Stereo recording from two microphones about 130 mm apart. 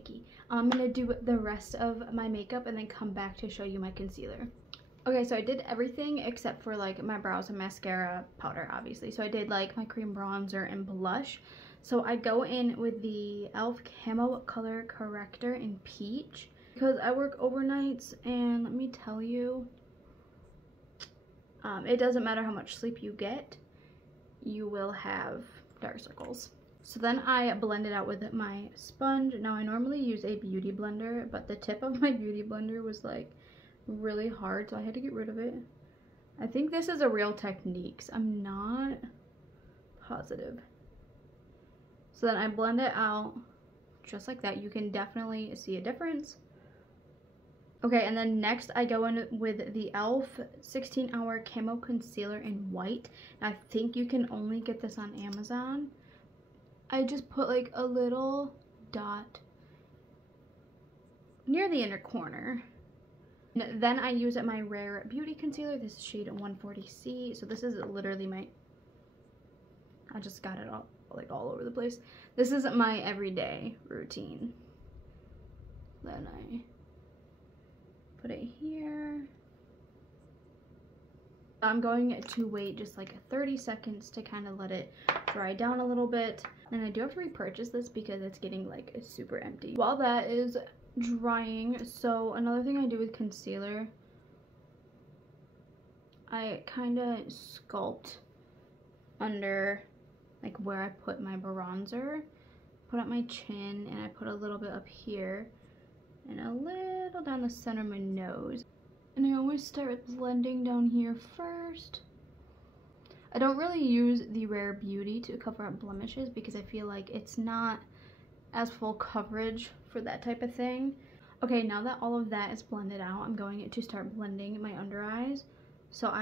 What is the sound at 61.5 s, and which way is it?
Speech, 15° right (ahead or behind).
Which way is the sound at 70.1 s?
20° right (ahead or behind).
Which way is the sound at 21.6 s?
15° right (ahead or behind).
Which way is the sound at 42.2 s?
20° right (ahead or behind).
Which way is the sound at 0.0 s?
30° right (ahead or behind).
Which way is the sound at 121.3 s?
20° right (ahead or behind).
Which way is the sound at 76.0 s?
25° right (ahead or behind).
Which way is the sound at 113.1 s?
25° right (ahead or behind).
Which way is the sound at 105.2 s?
20° right (ahead or behind).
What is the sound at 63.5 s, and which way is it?
A woman's voice, 20° right (ahead or behind).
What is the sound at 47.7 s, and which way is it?
Speech, 15° right (ahead or behind).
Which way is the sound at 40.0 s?
20° right (ahead or behind).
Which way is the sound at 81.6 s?
20° right (ahead or behind).